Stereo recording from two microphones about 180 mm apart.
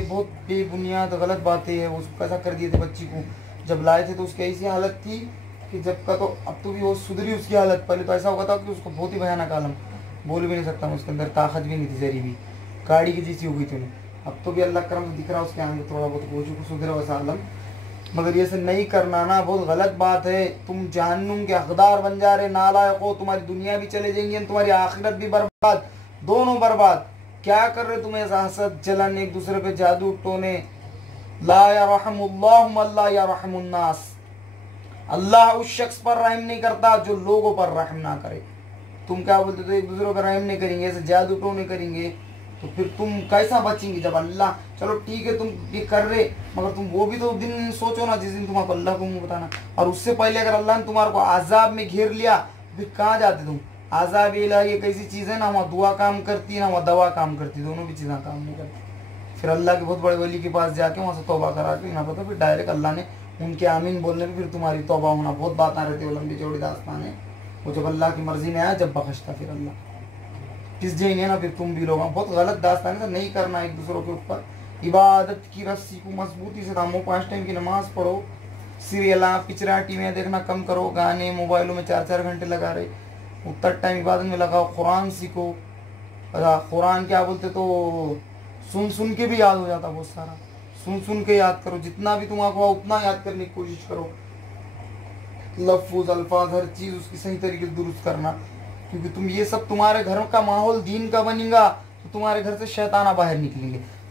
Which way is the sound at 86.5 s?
10° left (ahead or behind).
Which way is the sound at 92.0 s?
10° left (ahead or behind).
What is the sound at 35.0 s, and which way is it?
Speech, 10° left (ahead or behind).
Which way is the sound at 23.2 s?
15° left (ahead or behind).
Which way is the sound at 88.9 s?
15° left (ahead or behind).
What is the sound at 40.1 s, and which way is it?
Speech, 10° left (ahead or behind).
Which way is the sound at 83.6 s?
10° left (ahead or behind).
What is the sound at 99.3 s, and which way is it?
Speech, 15° left (ahead or behind).